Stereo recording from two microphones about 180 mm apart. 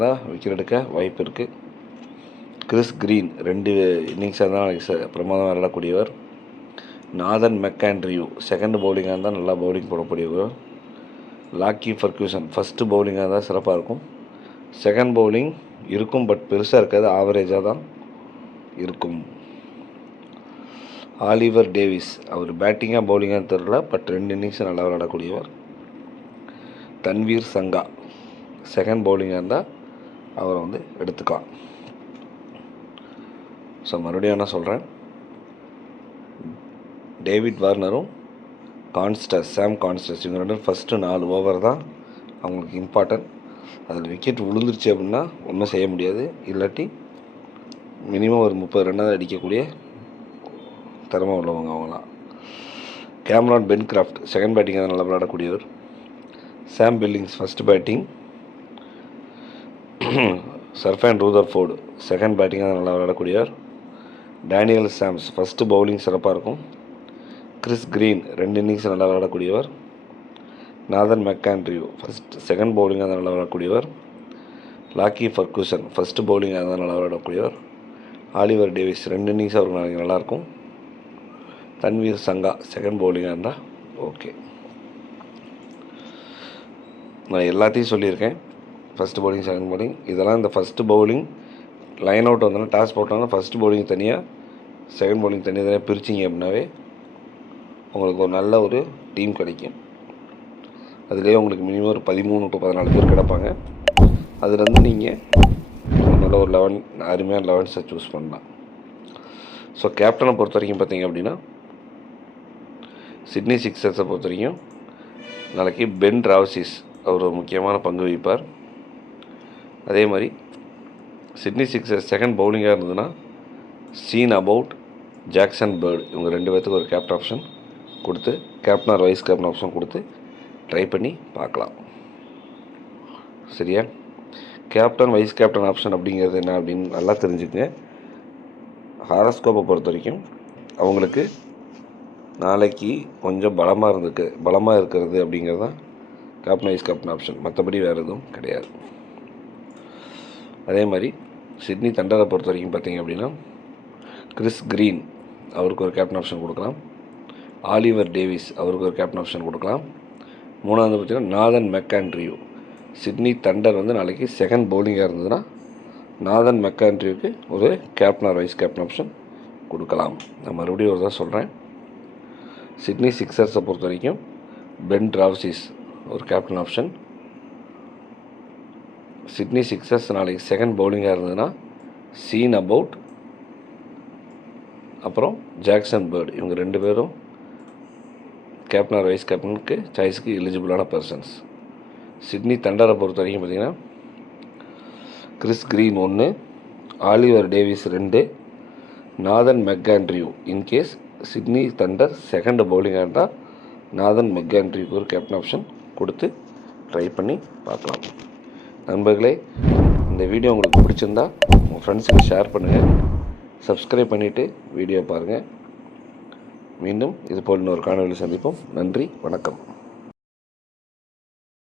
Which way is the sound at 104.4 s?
15° left (ahead or behind).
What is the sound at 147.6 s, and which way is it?
A man's voice, 10° left (ahead or behind).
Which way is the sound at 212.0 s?
Centre (ahead or behind).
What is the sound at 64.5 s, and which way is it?
Speech, 5° left (ahead or behind).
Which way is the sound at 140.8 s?
20° left (ahead or behind).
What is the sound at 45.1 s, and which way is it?
Speech, 10° left (ahead or behind).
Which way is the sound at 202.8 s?
15° left (ahead or behind).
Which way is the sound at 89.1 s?
15° left (ahead or behind).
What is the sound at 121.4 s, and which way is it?
Speech, centre (ahead or behind).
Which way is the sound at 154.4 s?
5° left (ahead or behind).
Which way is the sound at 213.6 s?
20° left (ahead or behind).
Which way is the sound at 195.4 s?
15° left (ahead or behind).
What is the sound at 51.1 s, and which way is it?
Speech, centre (ahead or behind).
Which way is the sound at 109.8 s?
10° left (ahead or behind).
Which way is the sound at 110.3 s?
5° right (ahead or behind).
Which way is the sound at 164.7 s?
25° left (ahead or behind).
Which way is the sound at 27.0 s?
5° left (ahead or behind).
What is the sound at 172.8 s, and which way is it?
A man's voice, 10° left (ahead or behind).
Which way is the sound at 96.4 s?
25° left (ahead or behind).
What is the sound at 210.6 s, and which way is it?
Speech, centre (ahead or behind).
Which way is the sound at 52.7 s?
Centre (ahead or behind).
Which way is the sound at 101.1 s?
15° left (ahead or behind).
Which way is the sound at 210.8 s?
25° left (ahead or behind).